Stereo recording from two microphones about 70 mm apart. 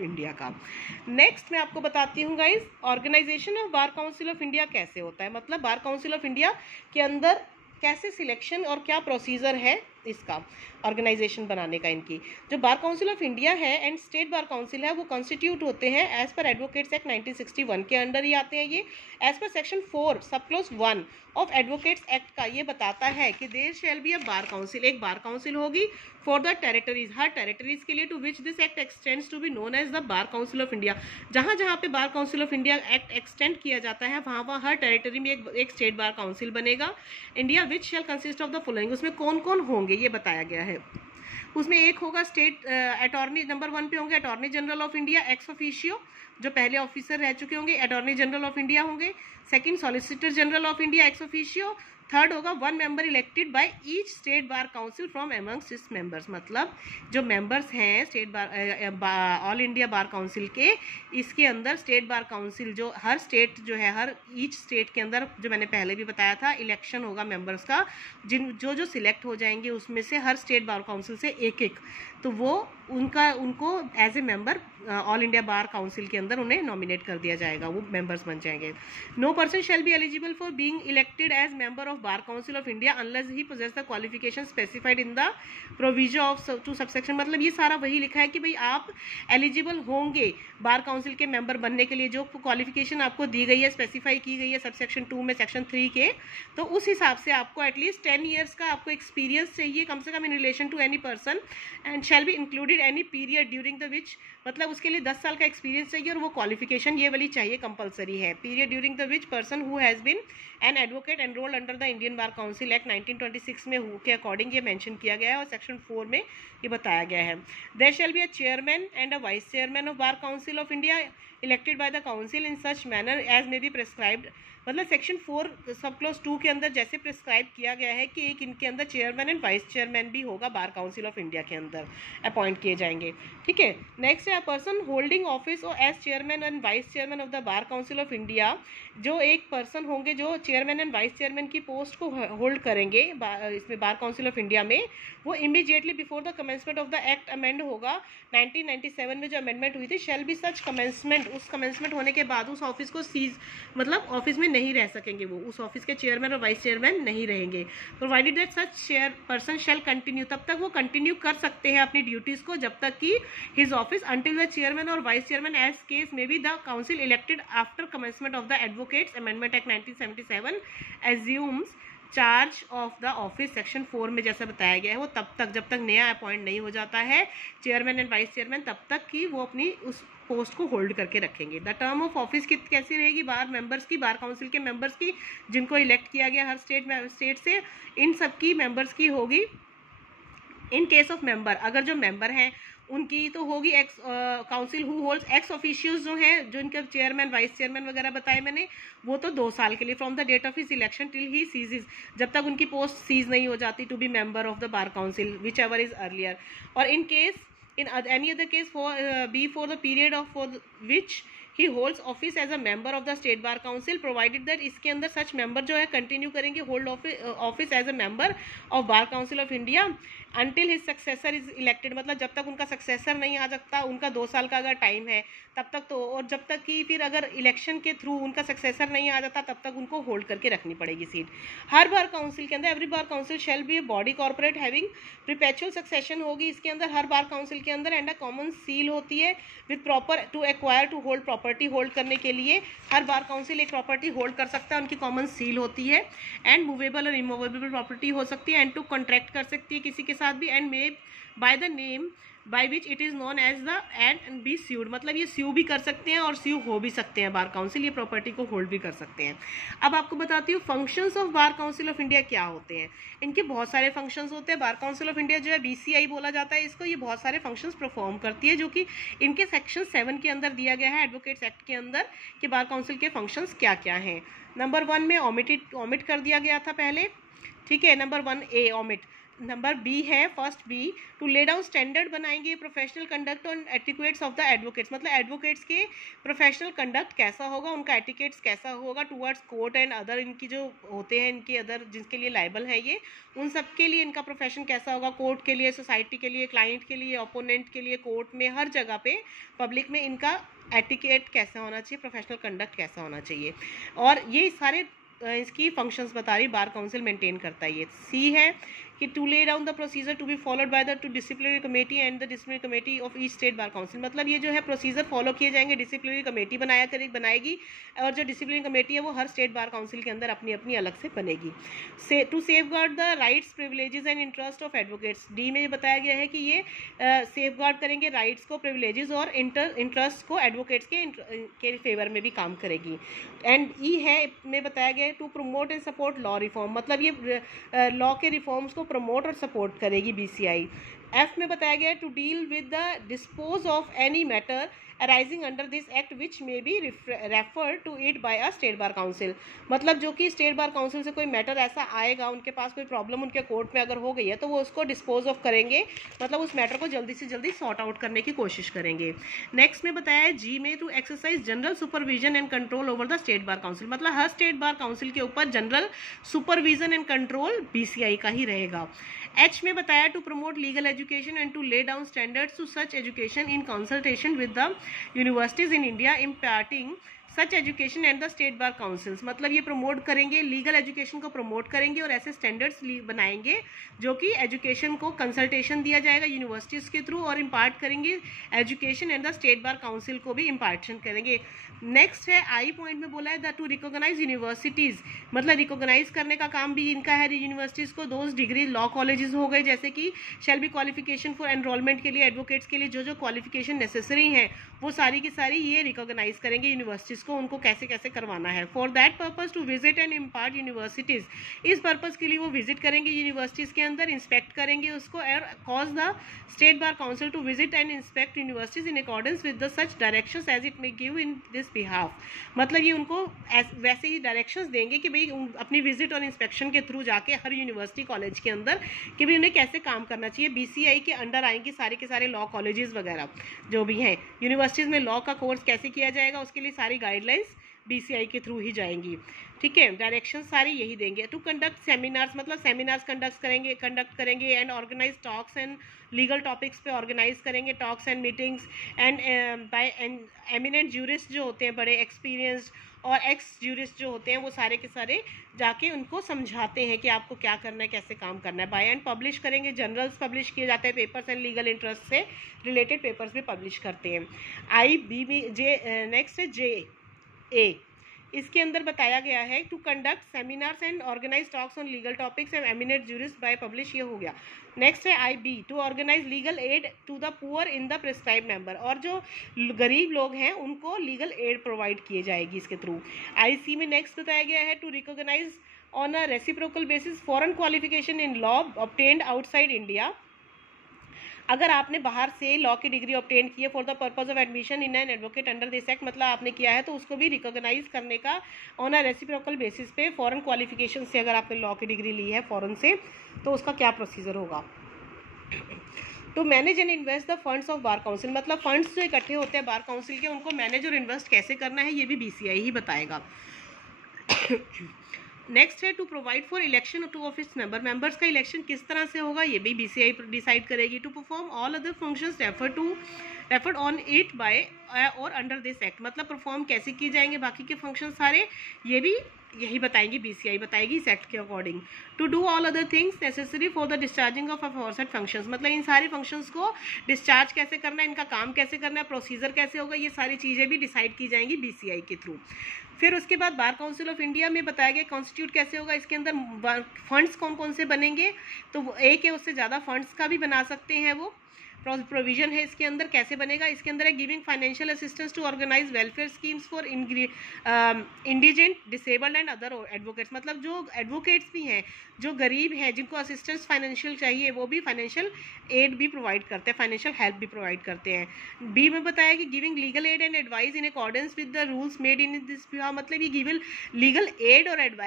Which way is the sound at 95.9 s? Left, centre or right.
Left.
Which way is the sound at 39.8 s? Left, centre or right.
Left.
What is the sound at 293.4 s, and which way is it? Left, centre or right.
A woman's voice, centre.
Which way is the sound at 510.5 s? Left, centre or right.
Centre.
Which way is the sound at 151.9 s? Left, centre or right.
Centre.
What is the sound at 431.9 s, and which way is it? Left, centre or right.
A woman's voice, centre.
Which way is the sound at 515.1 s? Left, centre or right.
Centre.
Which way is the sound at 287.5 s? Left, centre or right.
Centre.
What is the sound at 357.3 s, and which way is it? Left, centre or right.
Speech, centre.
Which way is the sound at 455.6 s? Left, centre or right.
Left.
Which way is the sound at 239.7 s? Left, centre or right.
Centre.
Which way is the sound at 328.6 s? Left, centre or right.
Left.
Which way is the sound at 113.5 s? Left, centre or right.
Left.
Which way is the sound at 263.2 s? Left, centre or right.
Left.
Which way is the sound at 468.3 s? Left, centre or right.
Left.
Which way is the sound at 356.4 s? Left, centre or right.
Left.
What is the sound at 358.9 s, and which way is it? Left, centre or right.
A woman's voice, left.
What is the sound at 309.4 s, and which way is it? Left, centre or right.
A woman's voice, left.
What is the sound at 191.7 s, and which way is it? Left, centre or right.
A woman's voice, left.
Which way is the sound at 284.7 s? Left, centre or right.
Centre.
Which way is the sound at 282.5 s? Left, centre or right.
Centre.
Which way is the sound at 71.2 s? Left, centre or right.
Left.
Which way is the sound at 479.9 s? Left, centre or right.
Centre.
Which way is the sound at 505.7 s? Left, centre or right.
Left.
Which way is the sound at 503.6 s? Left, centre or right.
Left.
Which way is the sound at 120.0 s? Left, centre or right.
Left.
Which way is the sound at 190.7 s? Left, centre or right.
Left.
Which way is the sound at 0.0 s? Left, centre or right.
Left.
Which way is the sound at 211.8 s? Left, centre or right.
Left.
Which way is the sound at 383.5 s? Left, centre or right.
Left.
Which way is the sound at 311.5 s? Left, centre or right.
Centre.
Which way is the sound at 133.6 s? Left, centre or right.
Left.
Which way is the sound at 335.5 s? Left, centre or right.
Left.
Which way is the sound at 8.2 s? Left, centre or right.
Left.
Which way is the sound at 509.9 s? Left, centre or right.
Centre.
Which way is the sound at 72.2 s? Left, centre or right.
Centre.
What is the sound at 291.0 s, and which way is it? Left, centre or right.
A woman's voice, centre.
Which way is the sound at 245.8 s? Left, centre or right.
Centre.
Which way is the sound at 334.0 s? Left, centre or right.
Left.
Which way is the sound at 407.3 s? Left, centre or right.
Centre.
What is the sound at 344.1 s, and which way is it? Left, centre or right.
A woman's voice, left.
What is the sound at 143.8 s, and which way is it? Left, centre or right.
A woman's voice, left.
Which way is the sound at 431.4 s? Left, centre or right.
Centre.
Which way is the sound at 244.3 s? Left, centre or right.
Centre.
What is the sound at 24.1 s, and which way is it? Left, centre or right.
A woman's voice, centre.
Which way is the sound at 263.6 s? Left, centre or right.
Centre.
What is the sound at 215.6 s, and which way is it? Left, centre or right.
A woman's voice, left.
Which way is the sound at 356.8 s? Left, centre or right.
Left.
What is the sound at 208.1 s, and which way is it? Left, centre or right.
A woman's voice, left.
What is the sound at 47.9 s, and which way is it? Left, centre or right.
A woman's voice, centre.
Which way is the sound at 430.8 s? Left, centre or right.
Centre.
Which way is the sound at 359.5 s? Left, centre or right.
Left.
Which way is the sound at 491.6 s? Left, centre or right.
Left.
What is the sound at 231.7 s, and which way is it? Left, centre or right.
A woman's voice, left.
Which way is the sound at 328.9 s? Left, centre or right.
Centre.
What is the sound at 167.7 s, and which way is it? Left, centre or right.
A woman's voice, left.